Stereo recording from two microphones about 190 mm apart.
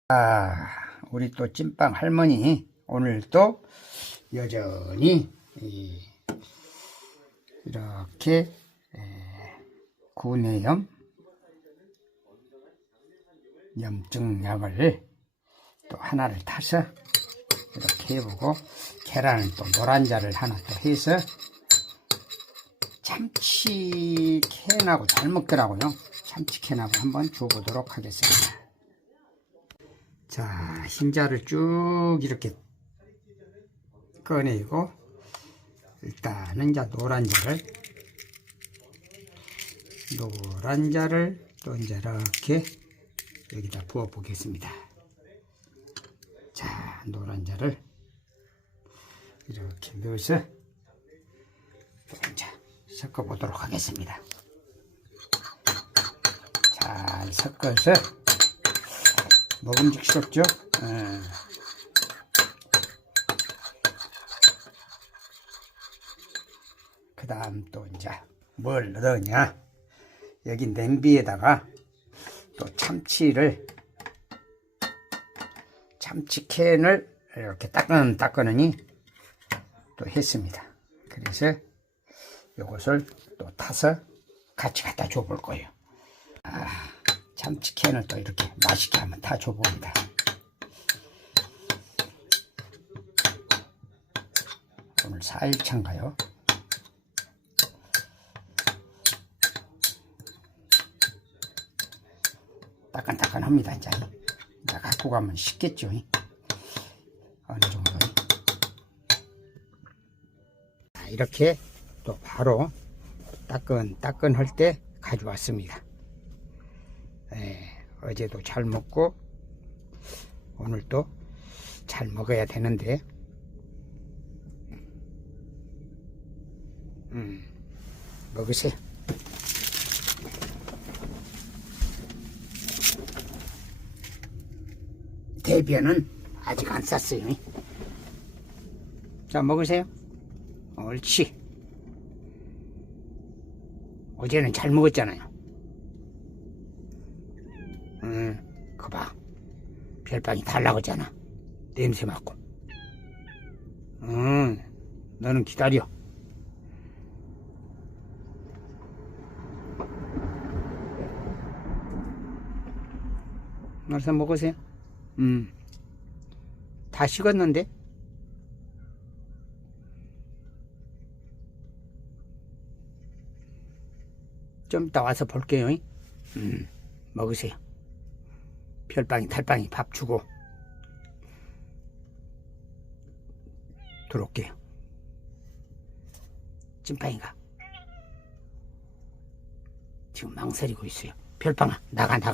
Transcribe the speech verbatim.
아, 우리 또 찐빵 할머니 오늘 또 여전히 이, 이렇게 에, 구내염 염증약을 또 하나를 타서 이렇게 해보고, 계란을 또 노란자를 하나 또 해서, 참치 캔하고 잘 먹더라고요. 참치 캔하고 한번 줘보도록 하겠습니다. 자, 흰자를 쭉 이렇게 꺼내고, 일단은 이제 노란자를 노란자를 또 이제 이렇게 여기다 부어 보겠습니다. 자, 노란자를 이렇게 넣어서 또 이제 섞어 보도록 하겠습니다. 잘 섞어서 먹음직스럽죠? 음. 그 다음 또 이제 뭘 넣으냐, 여기 냄비에다가 또 참치를 참치캔을 이렇게 따끈따끈하니 또 했습니다. 그래서 이것을 또 타서 같이 갖다 줘 볼 거예요. 아, 참치캔을 또 이렇게 맛있게 한번 타 줘 봅니다. 오늘 사 일차인가요? 따끈따끈합니다. 이제 이제 갖고 가면 쉽겠죠. 어느 정도. 이렇게 또 바로 따끈따끈할 때 가져왔습니다. 예, 어제도 잘 먹고 오늘도 잘 먹어야 되는데, 음, 먹으세요. 대변은 아직 안 쌌어요. 자, 먹으세요. 옳지. 어제는 잘 먹었잖아요. 음, 그거 봐. 별빵이 달라고잖아. 냄새 맡고. 음, 너는 기다려. 알아서 먹으세요. 음, 다 식었는데? 좀 이따 와서 볼게요. 음, 먹으세요. 별빵이 달빵이 밥 주고 들어올게요. 찐빵이가 지금 망설이고 있어요. 별빵아, 나가 나가.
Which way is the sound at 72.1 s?
15° left (ahead or behind).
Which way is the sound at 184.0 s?
10° left (ahead or behind).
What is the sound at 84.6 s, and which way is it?
Speech, 5° left (ahead or behind).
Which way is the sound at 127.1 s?
10° left (ahead or behind).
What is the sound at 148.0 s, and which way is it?
Chicken, 10° left (ahead or behind).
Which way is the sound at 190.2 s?
5° left (ahead or behind).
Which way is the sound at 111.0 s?
5° left (ahead or behind).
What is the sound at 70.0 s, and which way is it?
Speech, 15° left (ahead or behind).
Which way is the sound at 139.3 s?
5° left (ahead or behind).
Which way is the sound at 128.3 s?
20° left (ahead or behind).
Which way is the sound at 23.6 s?
15° right (ahead or behind).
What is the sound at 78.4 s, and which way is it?
Speech, 10° left (ahead or behind).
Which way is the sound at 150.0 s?
10° left (ahead or behind).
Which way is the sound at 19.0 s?
10° right (ahead or behind).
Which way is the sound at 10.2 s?
10° right (ahead or behind).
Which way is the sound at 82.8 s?
10° right (ahead or behind).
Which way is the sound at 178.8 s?
10° left (ahead or behind).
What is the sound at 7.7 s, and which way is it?
Speech, 5° left (ahead or behind).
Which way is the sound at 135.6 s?
20° right (ahead or behind).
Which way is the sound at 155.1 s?
10° left (ahead or behind).